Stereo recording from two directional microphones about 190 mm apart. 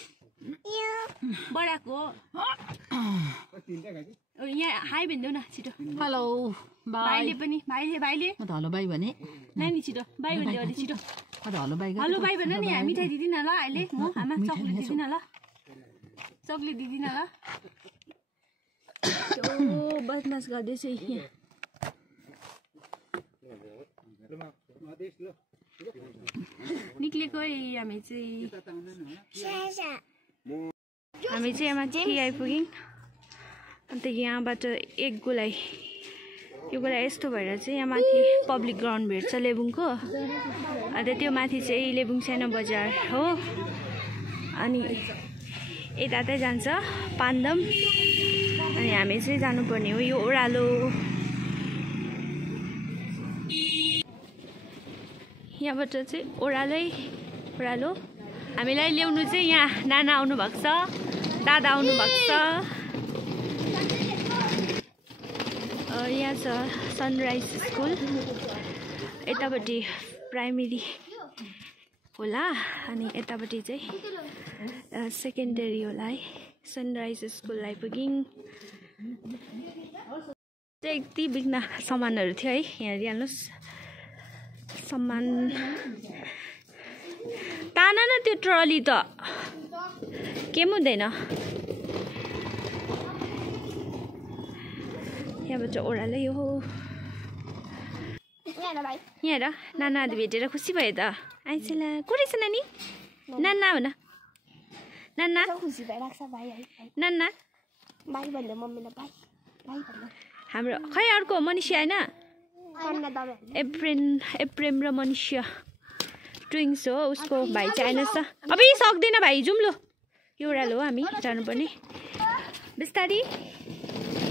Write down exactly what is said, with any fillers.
बडाको यहाँ हाई भनिदेऊ न छिटो हेलो भाइले पनि भाइले भाइले म त हेलो भाइ भने नानी छिटो भाइ भनिदेऊ अलि छिटो म त हेलो भाइ हेलो भाइ भन नि मिठाई दिदिन ल अहिले म आमा चकलेट दिदिन ल चकलेट दिदिन ल ओ बदमास गर्दैछ यहाँ निक्लेको हामी चाहिँ हामी चाहिँ यहाँ चाहिँ आइपुग्यौँ अन्त यहाँबाट एक गोलाई यो गोलाई यस्तो भएर चाहिँ यहाँ माथि पब्लिक ग्राउन्ड भेट्छ लेबुङको अन्त त्यो माथि चाहिँ लेबुङ सानो बजार हो अनि यतातै जान्छ पान्दम अनि हामी चाहिँ जानुपर्ने हो यो ओह्रालो यहाँबाट चाहिँ ओह्रालै ओह्रालो हामीलाई ल्याउनु चाहिँ यहाँ नाना आउनु भएको छ दादा आउनु भएको छ यहाँ छ सनराइज स्कुल यतापट्टि प्राइमेरी होला अनि यतापट्टि चाहिँ सेकेन्डरी होला है सनराइज स्कुल आइपुग्यौँ यति बिग्न सामानहरू थियो है यहाँ हेरिहाल्नुहोस् सामान तान न त्यो ट्रली त के पनि हुँदैन यहाँबाट ओह्रालै हो यहाँ हेर नानाहरू भेटेर खुसी भयो त आइसला को रहेछ नानी नाना भन नाना खुसी भइरहेको छ भाइ नाना भाइ भन्दा मम्मीलाई भाइ भाइ भन्दा हाम्रो खै अर्को मनिषा हैन एप्रेम एप्रेम र मनिषा ट्विन्स हो उसको भाइ चाहिँ आएनस् त अब यी सक्दैन भाइ जाउँ लो यो ओह्रालो हो हामी जानुपर्ने बिस्तारी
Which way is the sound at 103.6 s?
Centre (ahead or behind).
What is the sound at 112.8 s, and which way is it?
Speech, 15° right (ahead or behind).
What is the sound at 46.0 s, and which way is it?
Speech, centre (ahead or behind).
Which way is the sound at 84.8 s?
Centre (ahead or behind).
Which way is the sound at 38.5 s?
Centre (ahead or behind).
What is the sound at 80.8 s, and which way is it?
A woman's voice, centre (ahead or behind).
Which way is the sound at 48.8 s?
10° right (ahead or behind).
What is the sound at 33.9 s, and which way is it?
Speech, 5° right (ahead or behind).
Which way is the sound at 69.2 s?
Centre (ahead or behind).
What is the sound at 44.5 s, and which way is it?
A child's voice, 15° right (ahead or behind).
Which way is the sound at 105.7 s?
10° right (ahead or behind).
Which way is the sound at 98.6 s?
Centre (ahead or behind).